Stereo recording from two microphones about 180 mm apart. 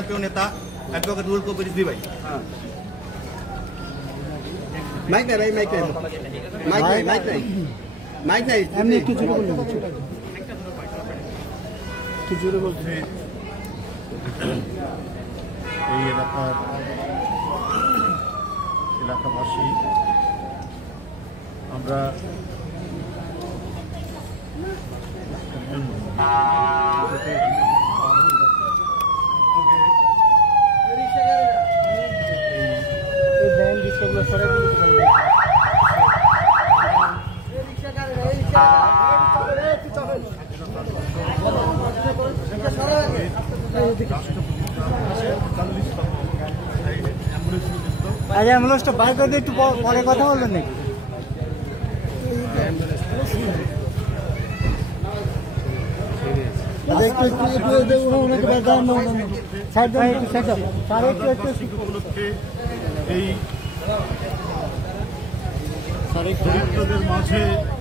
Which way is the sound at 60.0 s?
5° right (ahead or behind).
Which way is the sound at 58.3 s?
45° left (ahead or behind).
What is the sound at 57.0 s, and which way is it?
Speech, 20° left (ahead or behind).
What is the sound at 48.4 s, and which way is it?
Speech, 10° left (ahead or behind).